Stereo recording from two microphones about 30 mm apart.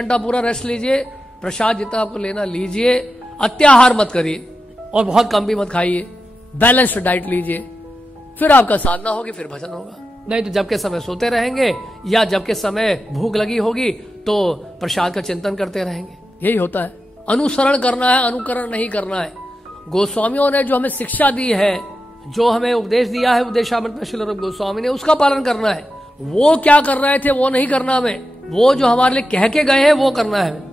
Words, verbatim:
घंटा पूरा रेस्ट लीजिए, प्रसाद जितना आपको लेना लीजिए, अत्याहार मत करिए और बहुत कम भी मत खाइए, बैलेंस्ड डाइट लीजिए, फिर आपका साधना होगी, फिर भजन होगा। नहीं तो जब के समय सोते रहेंगे या जब के समय भूख लगी होगी तो प्रसाद का चिंतन करते रहेंगे। यही होता है। अनुसरण करना है, अनुकरण नहीं करना है। गोस्वामियों ने जो हमें शिक्षा दी है, जो हमें उपदेश दिया है उपदेशामृत में श्रील गोस्वामी ने, उसका पालन करना है। वो क्या कर रहे थे वो नहीं करना हमें, वो जो हमारे लिए कह के गए हैं वो करना है।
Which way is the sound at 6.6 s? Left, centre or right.
Left.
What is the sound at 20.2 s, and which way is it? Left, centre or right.
Speech, left.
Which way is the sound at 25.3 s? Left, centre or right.
Centre.